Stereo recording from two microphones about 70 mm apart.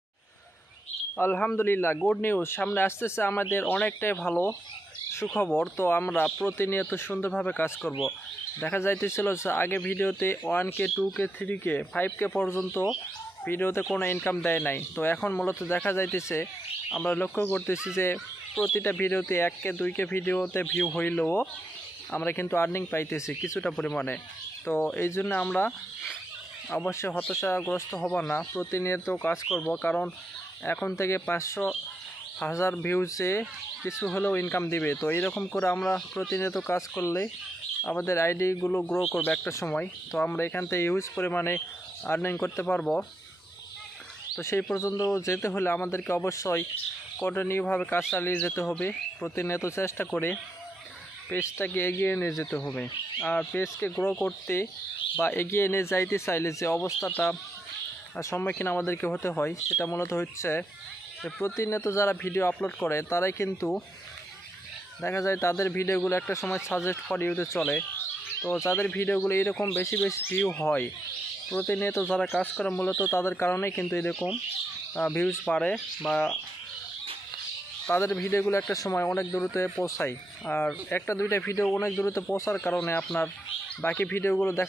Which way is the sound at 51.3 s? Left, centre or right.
Left.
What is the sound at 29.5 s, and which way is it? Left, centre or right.
Speech, centre.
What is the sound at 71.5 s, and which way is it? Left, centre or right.
Speech, left.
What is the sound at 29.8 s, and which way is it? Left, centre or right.
Speech, left.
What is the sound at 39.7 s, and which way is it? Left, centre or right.
Speech, centre.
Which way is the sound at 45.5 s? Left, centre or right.
Left.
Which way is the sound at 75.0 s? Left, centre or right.
Centre.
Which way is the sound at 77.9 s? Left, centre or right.
Left.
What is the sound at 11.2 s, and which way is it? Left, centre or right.
Speech, left.